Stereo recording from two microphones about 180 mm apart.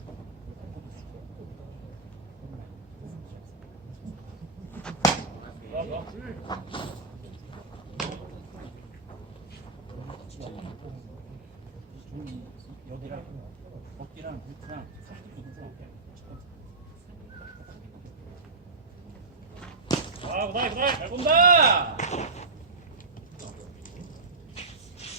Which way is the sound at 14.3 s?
55° right (ahead or behind).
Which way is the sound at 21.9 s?
40° left (ahead or behind).